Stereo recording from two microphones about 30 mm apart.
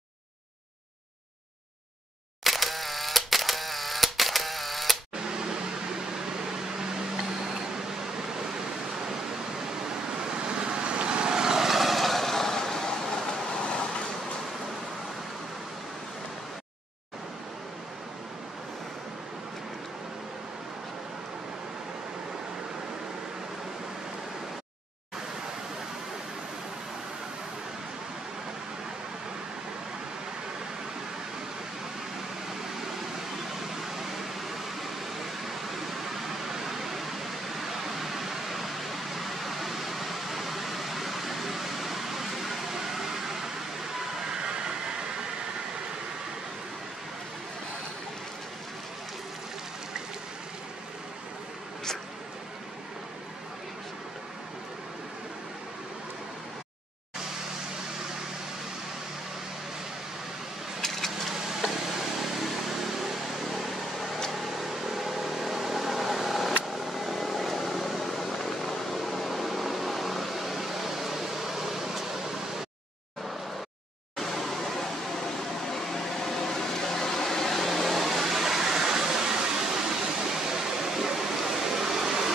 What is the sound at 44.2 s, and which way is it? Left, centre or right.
Train, right.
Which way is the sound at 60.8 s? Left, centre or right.
Centre.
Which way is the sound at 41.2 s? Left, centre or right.
Centre.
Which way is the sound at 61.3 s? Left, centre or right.
Centre.